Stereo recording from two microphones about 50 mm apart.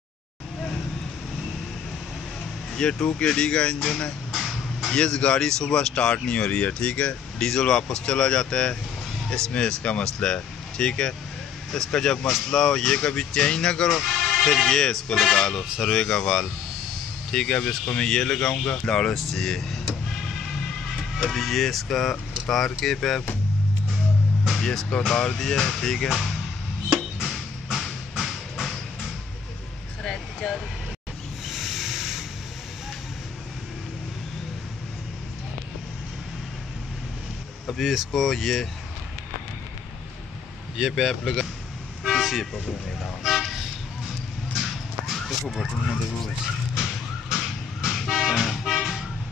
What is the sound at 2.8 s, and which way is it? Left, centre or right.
Speech, centre.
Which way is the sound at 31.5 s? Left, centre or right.
Centre.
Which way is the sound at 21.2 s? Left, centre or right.
Centre.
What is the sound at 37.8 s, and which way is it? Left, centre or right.
Speech, centre.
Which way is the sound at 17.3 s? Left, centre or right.
Centre.